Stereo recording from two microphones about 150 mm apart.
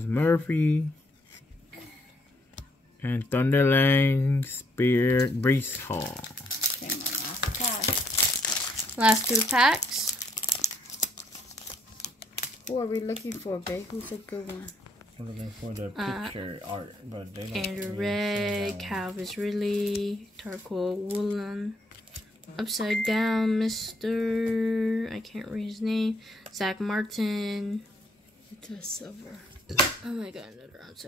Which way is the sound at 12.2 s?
65° left (ahead or behind).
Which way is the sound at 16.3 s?
35° right (ahead or behind).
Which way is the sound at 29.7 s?
5° right (ahead or behind).